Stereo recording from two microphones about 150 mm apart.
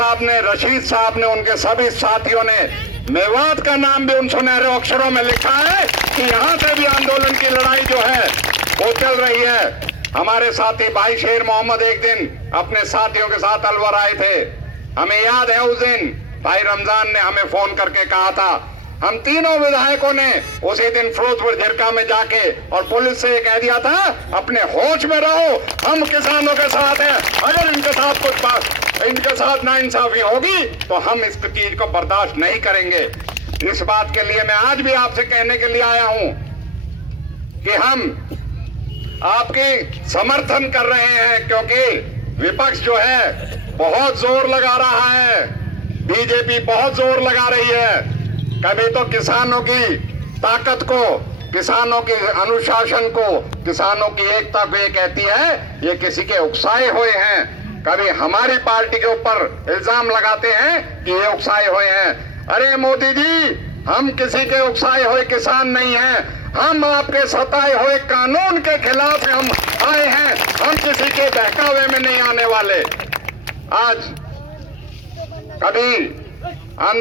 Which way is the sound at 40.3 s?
60° right (ahead or behind).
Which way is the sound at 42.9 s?
35° right (ahead or behind).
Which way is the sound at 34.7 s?
55° right (ahead or behind).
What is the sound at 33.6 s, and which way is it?
Speech, 25° right (ahead or behind).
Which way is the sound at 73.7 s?
25° right (ahead or behind).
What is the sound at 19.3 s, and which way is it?
Speech, 25° right (ahead or behind).